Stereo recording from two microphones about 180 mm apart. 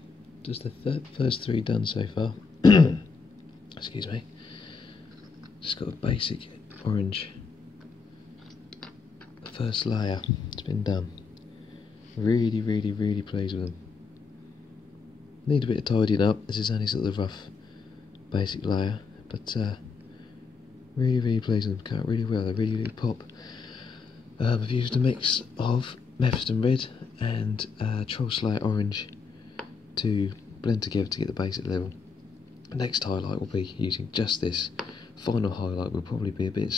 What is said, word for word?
Just the th first three done so far. Excuse me. Just got a basic orange first layer. It's been done. Really, really, really pleased with them. Need a bit of tidying up. This is only sort of rough basic layer, but uh, really, really pleased with them. Come out really well. They really, really pop. Um, I've used a mix of Mephiston Red and uh, Troll Slayer Orange to blend together to get the basic level. The next highlight will be using just this. Final highlight will probably be a bit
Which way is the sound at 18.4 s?
25° left (ahead or behind).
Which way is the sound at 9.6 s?
25° left (ahead or behind).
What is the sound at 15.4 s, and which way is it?
Speech, 25° left (ahead or behind).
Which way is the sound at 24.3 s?
25° left (ahead or behind).